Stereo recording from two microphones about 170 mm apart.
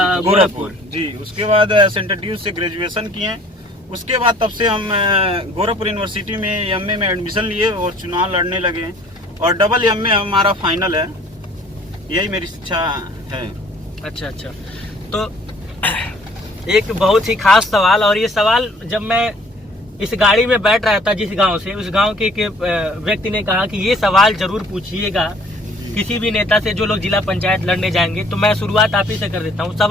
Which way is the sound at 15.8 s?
10° left (ahead or behind).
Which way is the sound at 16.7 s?
Centre (ahead or behind).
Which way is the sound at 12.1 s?
25° right (ahead or behind).